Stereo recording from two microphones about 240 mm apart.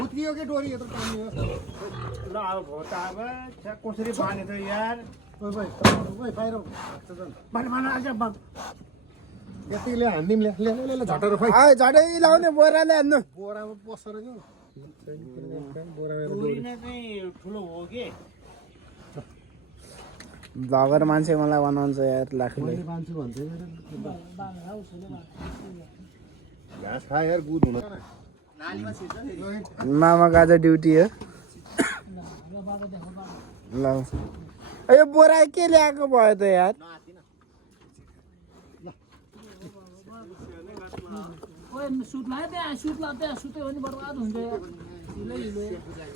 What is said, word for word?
उतरियो के डोरी है तो पानी लाओ होता है क्या कोसरी पानी तो यार ओए भाई ओए भाई रो मन मन आजा बम यति ले हान्दिम ले ले ले ले झटारो भाई आ झटाइ लाउने बोराले हान्नु बोरामा पसर नि बोरा मेरो डोरी नै चाहिँ ठुलो हो के ब्लगर मान्छे मलाई बनाउँछ यार लाखले मैले मान्छे भन्छ मेरो बाङ्ला उसले घाँस खा यार गुद हुन नालीमा छिर्छ नि मामाको आज ड्युटी हो ल यो बोरा के ल्याएको भयो त यार ओए सुट लाए त्यहाँ सुट ला त्यहाँ सुत्यो भने बर्बाद हुन्छ यार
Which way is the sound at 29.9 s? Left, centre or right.
Centre.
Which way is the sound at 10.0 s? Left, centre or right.
Centre.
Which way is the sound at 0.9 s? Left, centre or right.
Centre.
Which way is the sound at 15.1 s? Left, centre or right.
Right.